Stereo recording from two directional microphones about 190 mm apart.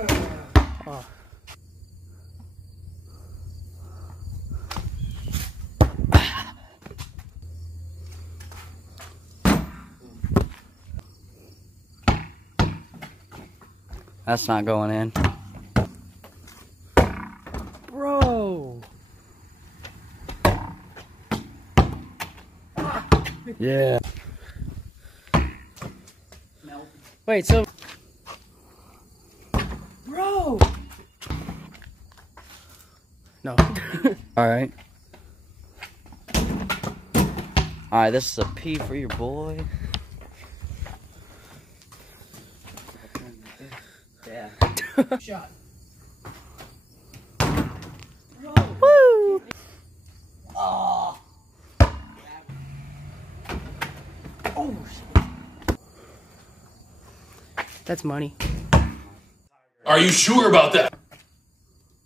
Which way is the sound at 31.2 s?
10° right (ahead or behind).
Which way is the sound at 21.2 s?
Centre (ahead or behind).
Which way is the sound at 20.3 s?
30° left (ahead or behind).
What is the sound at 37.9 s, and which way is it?
Speech, 5° right (ahead or behind).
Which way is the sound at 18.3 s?
25° right (ahead or behind).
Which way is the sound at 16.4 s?
15° left (ahead or behind).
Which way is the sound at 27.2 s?
Centre (ahead or behind).